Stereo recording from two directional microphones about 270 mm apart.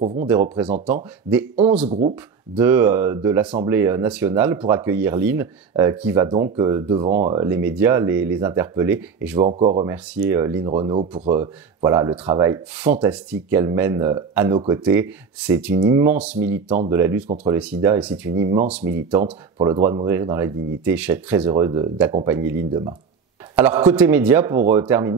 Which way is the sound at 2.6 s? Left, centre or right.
Centre.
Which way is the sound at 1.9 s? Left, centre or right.
Right.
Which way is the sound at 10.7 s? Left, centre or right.
Right.